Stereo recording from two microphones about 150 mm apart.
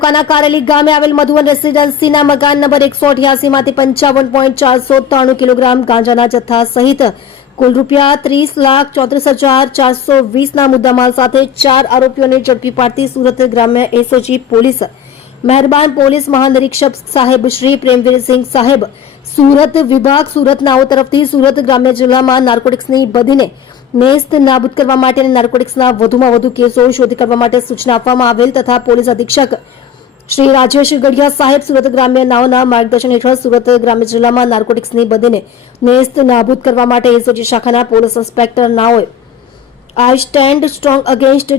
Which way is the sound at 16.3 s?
25° left (ahead or behind).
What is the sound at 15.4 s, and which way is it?
A woman's voice, 45° left (ahead or behind).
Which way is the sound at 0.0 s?
30° left (ahead or behind).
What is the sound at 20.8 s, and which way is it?
A woman's voice, 30° left (ahead or behind).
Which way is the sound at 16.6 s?
40° left (ahead or behind).